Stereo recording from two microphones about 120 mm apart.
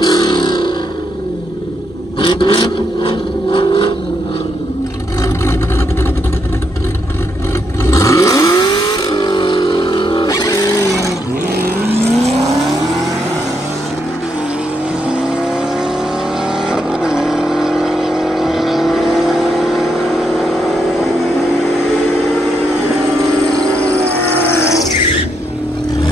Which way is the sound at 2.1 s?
45° left (ahead or behind).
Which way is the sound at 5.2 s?
20° left (ahead or behind).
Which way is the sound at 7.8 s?
25° left (ahead or behind).